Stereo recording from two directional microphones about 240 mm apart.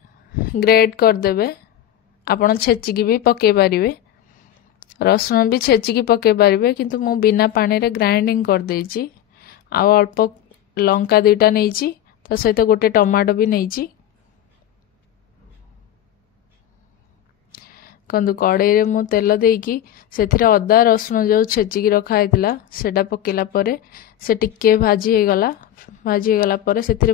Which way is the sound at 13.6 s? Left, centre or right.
Left.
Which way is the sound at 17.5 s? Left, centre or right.
Left.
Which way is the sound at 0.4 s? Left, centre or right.
Left.